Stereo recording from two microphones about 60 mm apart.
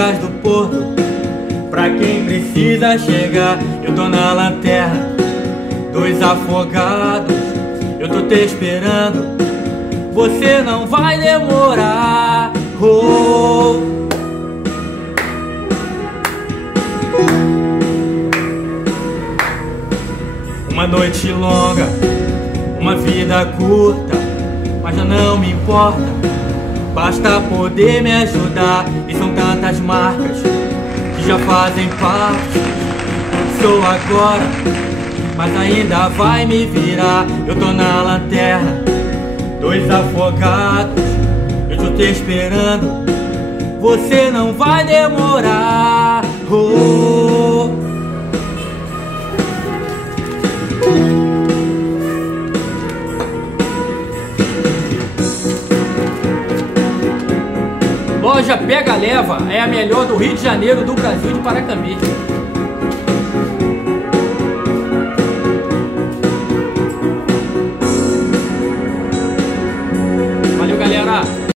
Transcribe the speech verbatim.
do porto, pra quem precisa chegar. Eu tô na lanterna dos afogados, eu tô te esperando, você não vai demorar. Oh. Uma noite longa, uma vida curta, mas já não me importa, basta poder me ajudar. E são tantas marcas que já fazem parte do que sou agora, mas ainda vai me virar. Eu tô na lanterna dos afogados, eu tô te esperando, você não vai demorar. Oh. Loja Pega Leva é a melhor do Rio de Janeiro, do Brasil e de Paracambi. Valeu, galera!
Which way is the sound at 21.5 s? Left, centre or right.
Left.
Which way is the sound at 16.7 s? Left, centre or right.
Left.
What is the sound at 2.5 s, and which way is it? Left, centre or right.
Music, centre.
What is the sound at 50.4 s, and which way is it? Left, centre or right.
Music, left.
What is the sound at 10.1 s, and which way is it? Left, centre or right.
Music, centre.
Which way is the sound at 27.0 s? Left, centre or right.
Centre.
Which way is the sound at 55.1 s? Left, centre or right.
Left.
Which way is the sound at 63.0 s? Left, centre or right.
Left.